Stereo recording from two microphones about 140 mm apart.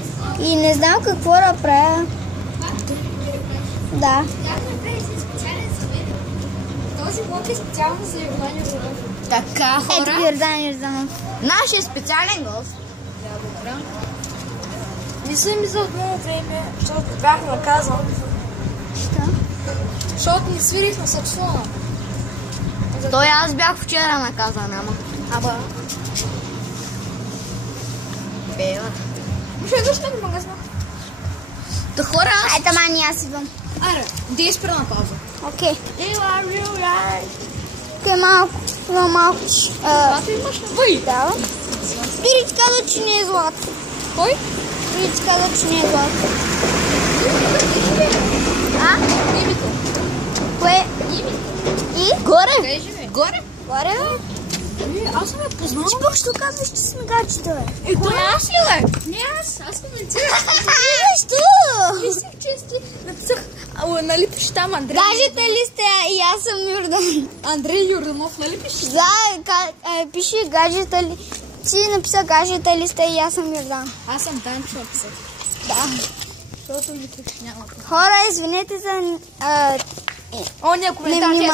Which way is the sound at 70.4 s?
20° right (ahead or behind).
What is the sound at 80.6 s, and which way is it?
Speech, centre (ahead or behind).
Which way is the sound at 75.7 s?
20° right (ahead or behind).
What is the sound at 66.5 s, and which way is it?
A child's voice, 35° right (ahead or behind).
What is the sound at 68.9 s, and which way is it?
A child's voice, 30° right (ahead or behind).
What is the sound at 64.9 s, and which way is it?
Speech, 35° right (ahead or behind).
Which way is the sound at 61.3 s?
35° right (ahead or behind).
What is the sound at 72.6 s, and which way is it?
A child's voice, 35° right (ahead or behind).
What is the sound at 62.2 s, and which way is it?
Speech, 20° left (ahead or behind).